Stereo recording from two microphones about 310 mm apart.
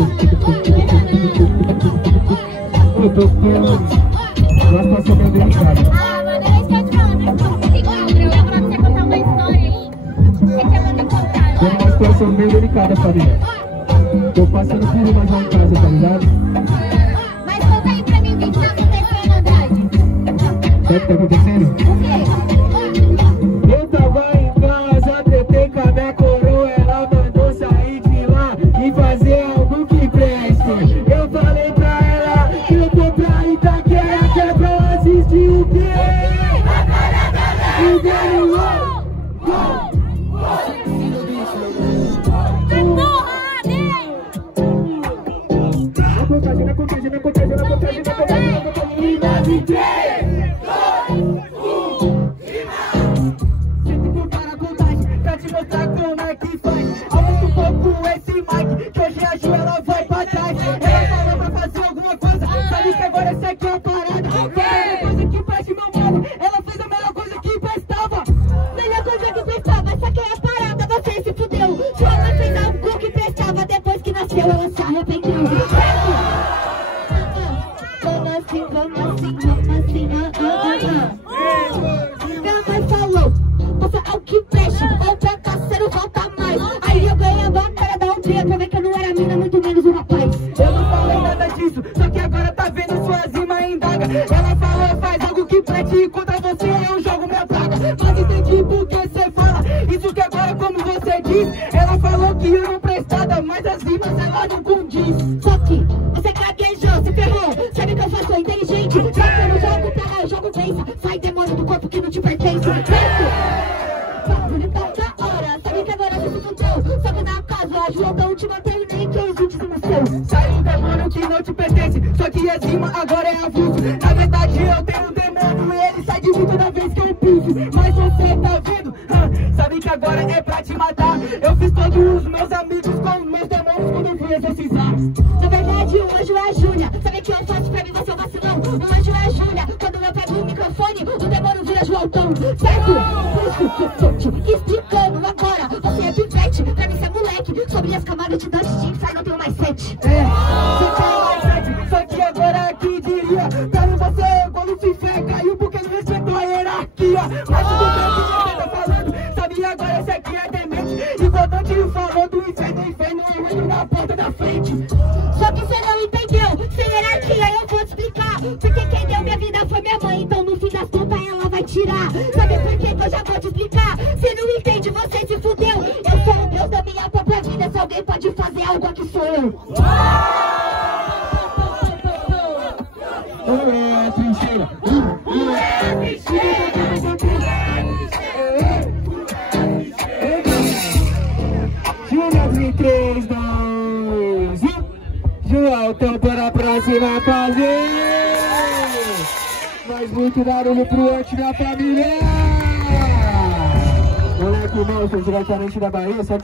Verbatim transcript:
Gosta de ser engraçado. Ah, mas deixa eu te falar, mas como se encontra? Eu ia falar pra você contar uma história aí. É que eu não me contaram. Tem uma situação bem delicada, família. Tô passando por uma já em casa, tá ligado? Mas conta aí pra mim o que que tá acontecendo, Andrade. Sabe o que tá acontecendo? O quê? Eu tava em casa, tretei com a minha coroa, ela mandou sair de lá e fazer algo que preste. Eu falei pra ela que eu tô pra Itaquera, que é pra assistir o quê? O Dano Gol! Gol! Na contagem, na contagem, na contagem, na contagem, na contagem, e nove, três, dois, um, final! Sinto contar a contagem, pra te mostrar como é que faz. Aumenta um pouco esse mic, que hoje a Ju ela vai pra trás. Ela falou pra fazer alguma coisa, sabe que agora essa aqui é a parada. Fez a coisa que preste, meu mano, ela fez a melhor coisa que prestava. Melhor coisa que prestava, essa aqui é a parada, você se fudeu. Ju ela fez algo que prestava, depois que nasceu ela se arrependeu. Minha mãe falou, você é o que mexe, ou pra você não volta mais. Aí eu ganhava a cara da um dia pra ver que eu não era mina, muito menos um rapaz. Eu não falei nada disso, só que agora tá vendo suas rimas indaga. Ela falou, faz algo que preste, e contra você eu jogo minha praga. Mas entendi por que você fala, isso que agora como você diz. Ela falou que eu não prestada, mas as rimas ela não condiz. Só que você gaguejou, se ferrou, sabe que eu faço inteligente. Já que eu não jogo pra lá, eu jogo bem. Sai demônio do corpo que não te pertence. Bonitão da hora, sabe que agora você se fudeu. Só que na casa, a João não te mantém nem que isso te seu. Sai um demônio que não te pertence, só que as rimas agora é avulso. Na verdade eu tenho um demônio e ele sai de mim toda vez que eu piso. Mas você tá vendo, ah, sabe que agora é pra te matar. Eu fiz todos os meus amigos com os meus demônios quando fui exorcizar. Na verdade o anjo é a Júlia, sabe que eu faço pra mim você é um vacilão. O anjo é a Júlia, quando eu pego o microfone, o demônio vira Joãotão, certo? Por isso que eu tô te explicando agora. Você é pivete, pra mim você é moleque. Sobre as camadas de dante de inferno eu tenho mais sete. É, você tem mais sete, só que agora aqui diria, pra mim você quando se fé caiu porque não respeitou a hierarquia. Mas tudo bem que você tá falando, sabe agora esse aqui é demente. E quando eu te falou do inferno, o inferno eu entro na porta da frente. Só que você não entendeu, sem hierarquia eu vou te explicar. Porque quem deu minha vida foi minha mãe, então no fim das contas ela vai tirar. Sabe por que que eu já vou te explicar? Se não entende, você se fudeu. Eu sou o Deus da minha própria vida, se alguém pode fazer algo aqui sou eu. Não é trincheira, não é trincheira. três, dois, um. Joãotão para pra próxima fazer. Faz muito barulho pro antes da família. Moleque, irmão, sou diretamente da Bahia.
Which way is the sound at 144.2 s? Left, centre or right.
Centre.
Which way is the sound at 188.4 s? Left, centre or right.
Left.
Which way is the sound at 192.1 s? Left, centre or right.
Left.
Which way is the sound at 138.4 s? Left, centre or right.
Centre.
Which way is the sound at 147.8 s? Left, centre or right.
Centre.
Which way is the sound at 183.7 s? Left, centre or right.
Centre.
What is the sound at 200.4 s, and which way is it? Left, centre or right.
Music, left.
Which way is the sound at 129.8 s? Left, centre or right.
Centre.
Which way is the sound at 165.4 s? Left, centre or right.
Centre.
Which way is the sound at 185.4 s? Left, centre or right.
Centre.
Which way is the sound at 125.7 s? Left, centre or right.
Centre.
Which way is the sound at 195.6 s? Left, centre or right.
Centre.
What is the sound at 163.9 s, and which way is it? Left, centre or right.
Music, centre.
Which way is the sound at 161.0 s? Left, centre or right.
Centre.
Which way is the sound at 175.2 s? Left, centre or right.
Centre.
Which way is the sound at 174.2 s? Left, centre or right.
Centre.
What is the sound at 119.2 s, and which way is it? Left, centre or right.
Music, centre.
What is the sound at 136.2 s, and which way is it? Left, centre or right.
Music, centre.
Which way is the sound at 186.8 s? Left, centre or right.
Left.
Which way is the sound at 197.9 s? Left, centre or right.
Left.